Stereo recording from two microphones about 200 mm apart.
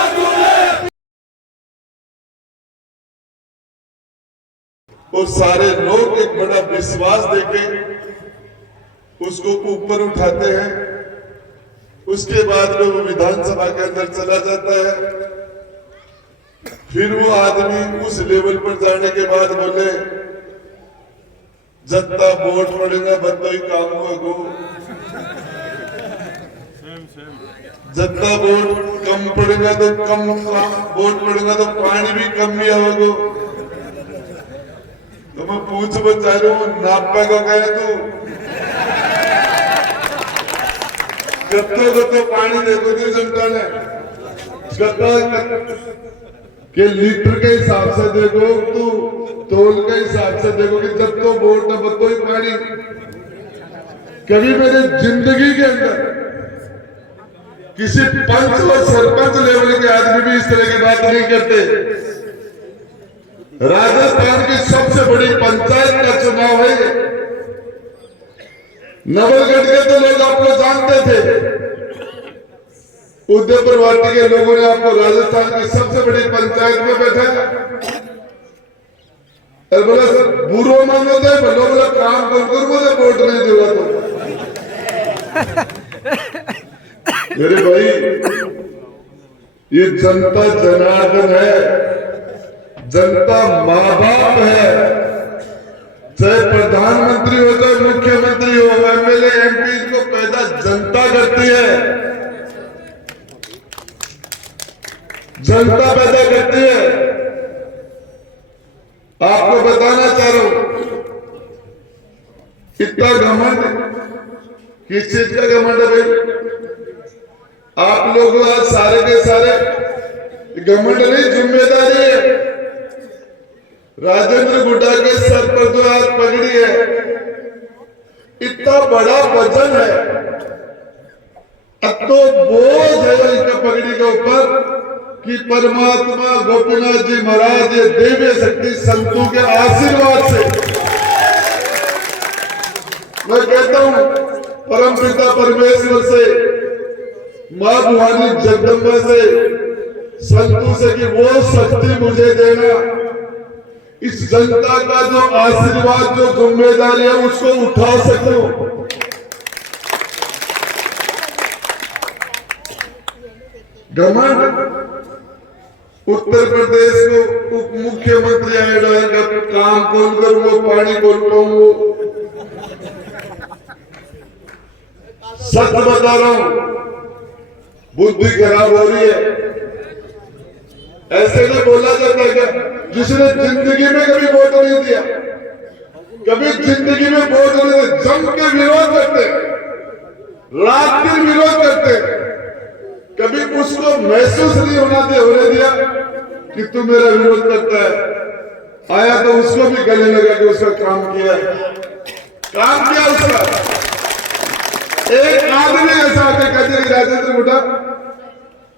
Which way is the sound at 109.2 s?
55° left (ahead or behind).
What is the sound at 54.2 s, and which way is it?
A man's voice, 55° left (ahead or behind).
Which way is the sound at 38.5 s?
55° left (ahead or behind).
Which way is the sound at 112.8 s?
60° left (ahead or behind).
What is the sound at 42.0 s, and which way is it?
A man's voice, 10° right (ahead or behind).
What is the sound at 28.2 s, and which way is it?
Music, 35° left (ahead or behind).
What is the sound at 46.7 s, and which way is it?
A man's voice, 45° left (ahead or behind).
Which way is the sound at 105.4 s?
55° left (ahead or behind).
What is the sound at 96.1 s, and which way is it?
A man's voice, 55° left (ahead or behind).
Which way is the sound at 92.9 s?
55° left (ahead or behind).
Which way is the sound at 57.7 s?
65° left (ahead or behind).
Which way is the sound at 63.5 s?
55° left (ahead or behind).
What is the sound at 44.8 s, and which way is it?
Music, 40° left (ahead or behind).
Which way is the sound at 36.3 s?
30° left (ahead or behind).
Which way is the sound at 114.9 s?
55° left (ahead or behind).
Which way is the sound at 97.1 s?
60° left (ahead or behind).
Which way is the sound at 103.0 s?
45° right (ahead or behind).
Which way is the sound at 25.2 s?
65° left (ahead or behind).